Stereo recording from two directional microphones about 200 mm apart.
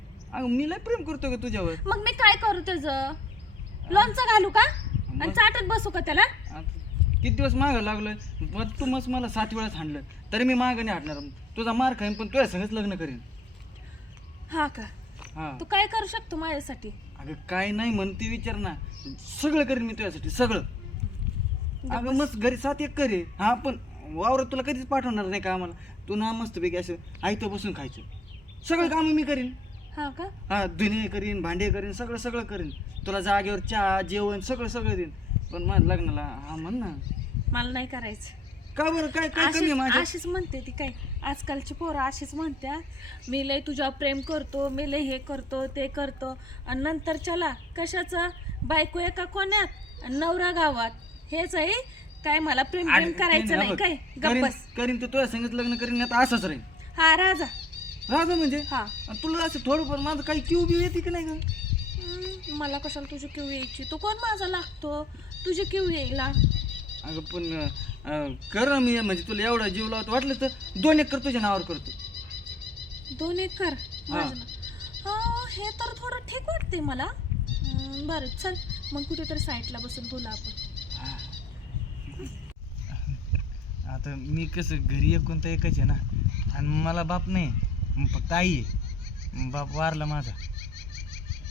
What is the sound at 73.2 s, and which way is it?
Speech, 15° right (ahead or behind).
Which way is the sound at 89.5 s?
10° left (ahead or behind).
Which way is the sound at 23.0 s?
10° right (ahead or behind).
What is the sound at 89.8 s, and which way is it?
Speech, centre (ahead or behind).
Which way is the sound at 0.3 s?
5° right (ahead or behind).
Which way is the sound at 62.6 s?
15° right (ahead or behind).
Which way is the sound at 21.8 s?
10° right (ahead or behind).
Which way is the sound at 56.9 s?
15° right (ahead or behind).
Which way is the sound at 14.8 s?
10° right (ahead or behind).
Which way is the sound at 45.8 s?
15° right (ahead or behind).